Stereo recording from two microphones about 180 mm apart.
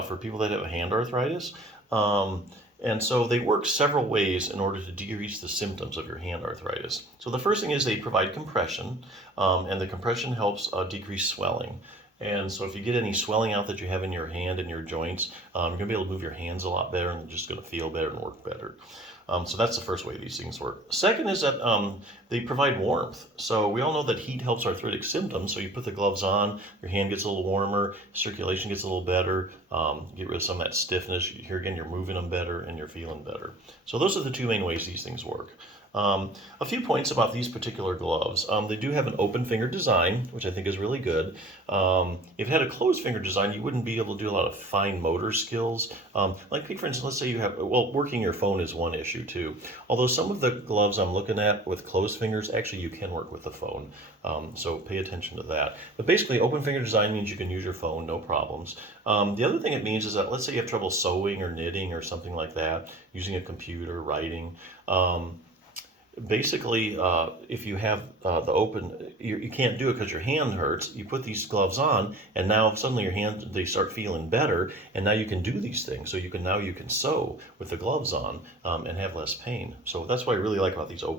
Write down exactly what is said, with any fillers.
for people that have hand arthritis. Um, and so they work several ways in order to decrease the symptoms of your hand arthritis. So the first thing is they provide compression, um, and the compression helps uh, decrease swelling. And so if you get any swelling out that you have in your hand and your joints, um, you're going to be able to move your hands a lot better, and they're just going to feel better and work better. Um, so that's the first way these things work. Second is that um, they provide warmth. So we all know that heat helps arthritic symptoms. So you put the gloves on, your hand gets a little warmer, circulation gets a little better, um, get rid of some of that stiffness. Here again, you're moving them better and you're feeling better. So those are the two main ways these things work. Um, a few points about these particular gloves. Um, they do have an open finger design, which I think is really good. Um, if it had a closed finger design, you wouldn't be able to do a lot of fine motor skills. Um, like, for instance, let's say you have, well, working your phone is one issue too. Although some of the gloves I'm looking at with closed fingers, actually you can work with the phone. Um, so pay attention to that. But basically, open finger design means you can use your phone, no problems. Um, the other thing it means is that, let's say you have trouble sewing or knitting or something like that, using a computer, writing. Um, Basically, uh, if you have uh, the open, you, you can't do it because your hand hurts. You put these gloves on, and now suddenly your hand, they start feeling better, and now you can do these things. So you can now you can sew with the gloves on um, and have less pain. So that's what I really like about these open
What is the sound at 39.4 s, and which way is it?
Speech, 10° right (ahead or behind).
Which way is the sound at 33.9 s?
5° right (ahead or behind).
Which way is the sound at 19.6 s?
Centre (ahead or behind).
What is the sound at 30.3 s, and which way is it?
Speech, 10° right (ahead or behind).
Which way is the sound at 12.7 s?
5° right (ahead or behind).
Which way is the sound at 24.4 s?
10° right (ahead or behind).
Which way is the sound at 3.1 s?
Centre (ahead or behind).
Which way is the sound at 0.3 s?
5° right (ahead or behind).